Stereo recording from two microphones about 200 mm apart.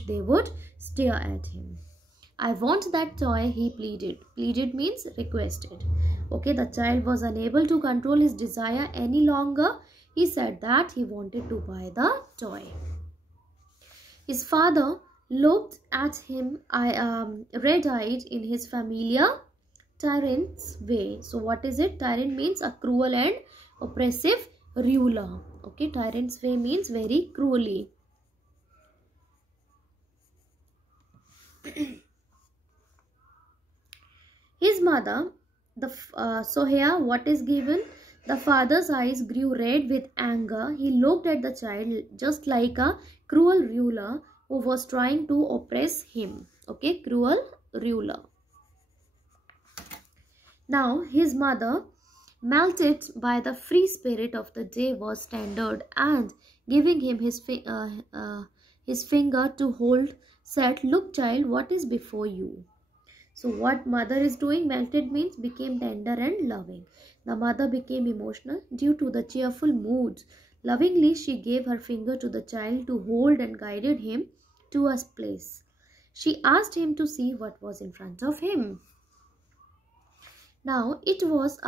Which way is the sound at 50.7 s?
10° right (ahead or behind).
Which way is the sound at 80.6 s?
15° right (ahead or behind).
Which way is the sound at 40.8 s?
15° right (ahead or behind).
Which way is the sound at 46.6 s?
35° right (ahead or behind).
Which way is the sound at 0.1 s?
15° right (ahead or behind).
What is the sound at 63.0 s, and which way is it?
A woman's voice, 15° right (ahead or behind).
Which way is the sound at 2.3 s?
20° right (ahead or behind).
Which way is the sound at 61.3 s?
25° right (ahead or behind).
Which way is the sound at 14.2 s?
15° right (ahead or behind).